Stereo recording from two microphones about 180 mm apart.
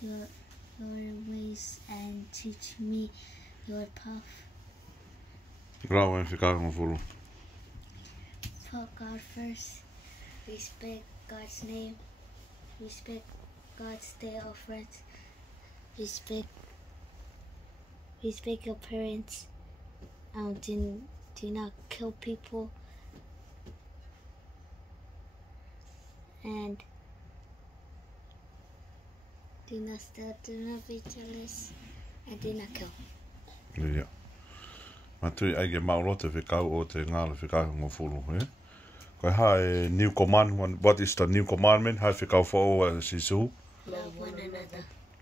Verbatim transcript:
your, your ways and teach me your path. Bravo, en ficaram full. Put God first. Respect God's name. Respect God's day of rest. Respect. Respect your parents. Um, do, do not kill people. And do not steal. Do not be jealous. And do not kill. Yeah. Matui ai ke mauro te whekau o te ngāle whekau ngofuru, eh? Koe hae new commandment. What is the new commandment? Hae whekau whao a sisu? Love one another.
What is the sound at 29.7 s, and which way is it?
Speech, 50° left (ahead or behind).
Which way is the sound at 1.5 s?
75° left (ahead or behind).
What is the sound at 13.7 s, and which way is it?
Speech, 60° left (ahead or behind).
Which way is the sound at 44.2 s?
70° left (ahead or behind).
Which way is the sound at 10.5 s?
60° left (ahead or behind).